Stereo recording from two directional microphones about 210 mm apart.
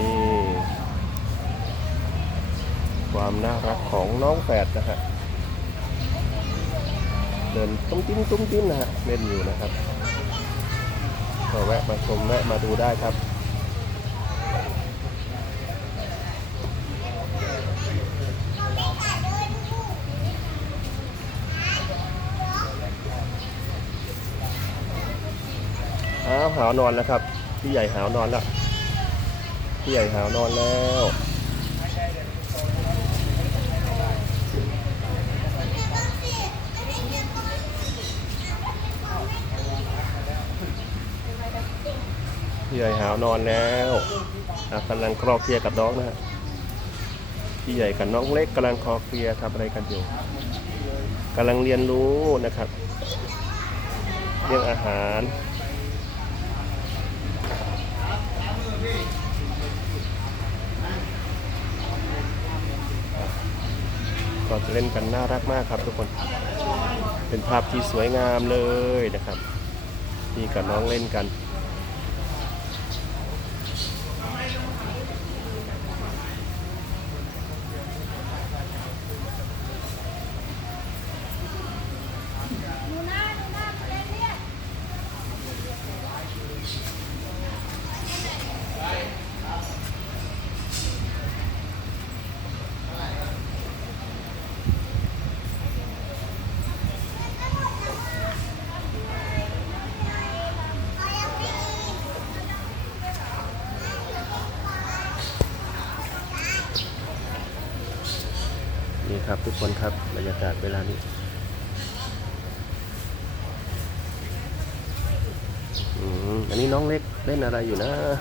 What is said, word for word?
นี่ความน่ารักของน้องแฝดนะฮะเดินตุ้มติ้มตุ้มติ้มนะฮะเล่นอยู่นะครับก็แวะมาชมแวะมาดูได้ครับอ้าวหาวนอนแล้วครับพี่ใหญ่หาวนอนแล้วพี่ใหญ่หาวนอนแล้วพี่ใหญ่หาวนอนแล้วกำลังคลอเคลียร์กับน้องนะฮะพี่ใหญ่กับน้องเล็กกำลังคลอเคลียร์ทำอะไรกันอยู่กำลังเรียนรู้นะครับเรื่องอาหารก็จะเล่นกันน่ารักมากครับทุกคนเป็นภาพที่สวยงามเลยนะครับพี่กับน้องเล่นกันนี่ครับทุกคนครับบรรยากาศเวลานี้อืมอันนี้น้องเล็กเล่นอะไรอยู่นะ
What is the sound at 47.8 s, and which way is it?
Speech, centre (ahead or behind).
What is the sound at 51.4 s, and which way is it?
Speech, centre (ahead or behind).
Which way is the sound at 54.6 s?
5° left (ahead or behind).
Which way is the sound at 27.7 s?
5° left (ahead or behind).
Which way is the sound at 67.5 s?
Centre (ahead or behind).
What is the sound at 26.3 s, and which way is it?
Speech, 10° left (ahead or behind).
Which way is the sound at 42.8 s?
Centre (ahead or behind).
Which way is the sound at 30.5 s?
25° left (ahead or behind).